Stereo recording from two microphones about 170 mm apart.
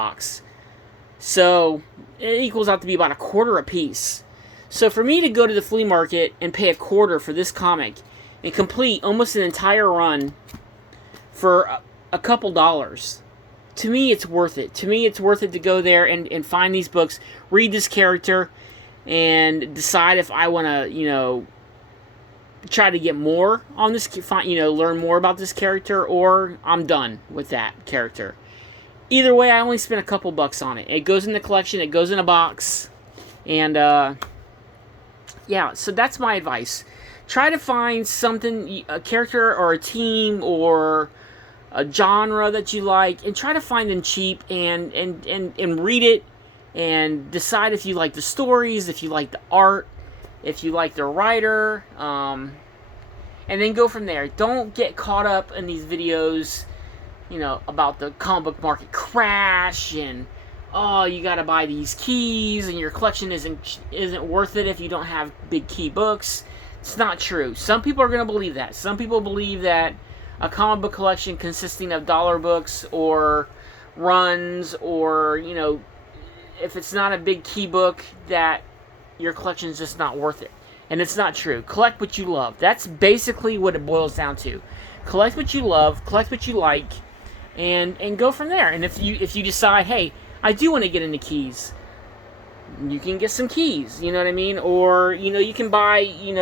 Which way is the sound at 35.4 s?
5° right (ahead or behind).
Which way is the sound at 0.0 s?
20° right (ahead or behind).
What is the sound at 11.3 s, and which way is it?
Speech, 15° right (ahead or behind).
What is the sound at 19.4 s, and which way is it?
Speech, 20° right (ahead or behind).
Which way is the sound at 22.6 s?
25° right (ahead or behind).